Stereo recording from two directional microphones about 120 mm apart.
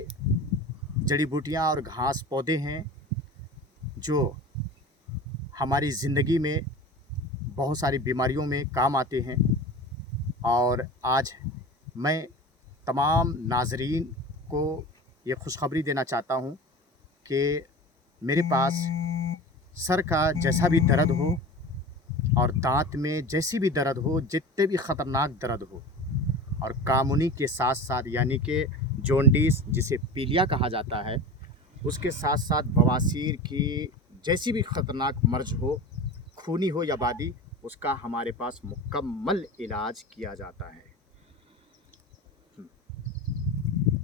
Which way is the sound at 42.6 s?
25° right (ahead or behind).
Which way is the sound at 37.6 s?
15° right (ahead or behind).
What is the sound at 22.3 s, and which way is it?
Speech, 25° right (ahead or behind).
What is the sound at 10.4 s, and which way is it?
Speech, 30° right (ahead or behind).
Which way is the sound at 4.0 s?
35° right (ahead or behind).